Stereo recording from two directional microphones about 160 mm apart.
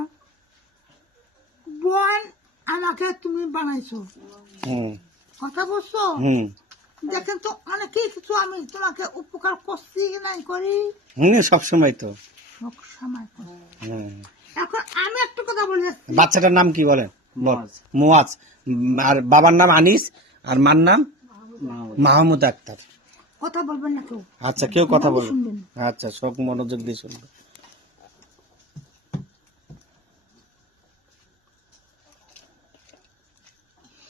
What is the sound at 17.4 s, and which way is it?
Speech, 50° right (ahead or behind).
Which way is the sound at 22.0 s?
90° right.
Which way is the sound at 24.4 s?
40° right (ahead or behind).